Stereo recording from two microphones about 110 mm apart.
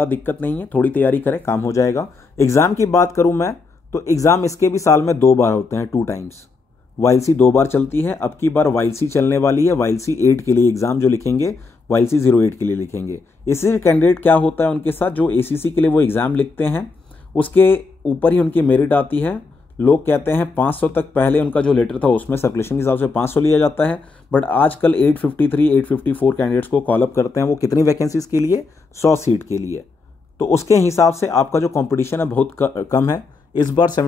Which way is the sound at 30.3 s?
25° left (ahead or behind).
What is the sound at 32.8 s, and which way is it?
A man's voice, 30° left (ahead or behind).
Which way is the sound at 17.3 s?
15° left (ahead or behind).